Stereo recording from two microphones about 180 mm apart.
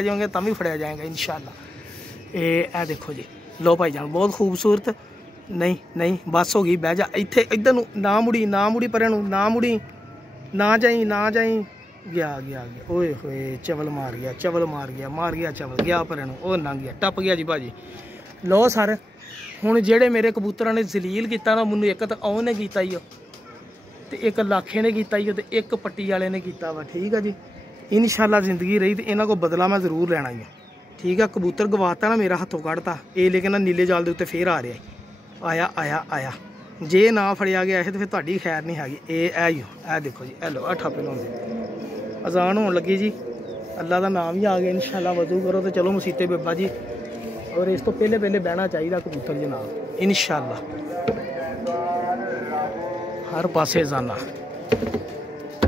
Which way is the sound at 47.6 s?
15° left (ahead or behind).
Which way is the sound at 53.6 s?
5° right (ahead or behind).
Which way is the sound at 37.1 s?
Centre (ahead or behind).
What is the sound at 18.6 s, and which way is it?
Speech, 15° right (ahead or behind).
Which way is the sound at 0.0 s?
Centre (ahead or behind).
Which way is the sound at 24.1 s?
5° right (ahead or behind).